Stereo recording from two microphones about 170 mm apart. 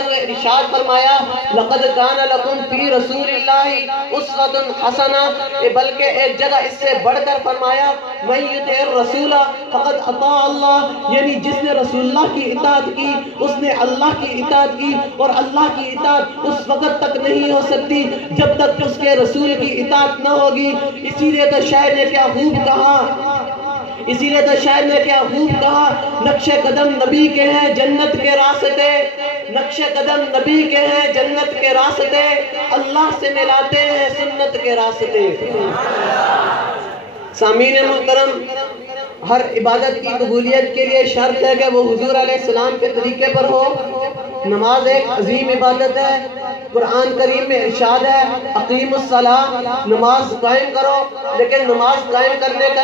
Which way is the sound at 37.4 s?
35° right (ahead or behind).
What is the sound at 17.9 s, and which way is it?
Speech, 35° right (ahead or behind).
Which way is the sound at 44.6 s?
20° right (ahead or behind).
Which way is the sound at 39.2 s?
20° right (ahead or behind).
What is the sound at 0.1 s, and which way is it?
A man's voice, 30° right (ahead or behind).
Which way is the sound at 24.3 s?
35° right (ahead or behind).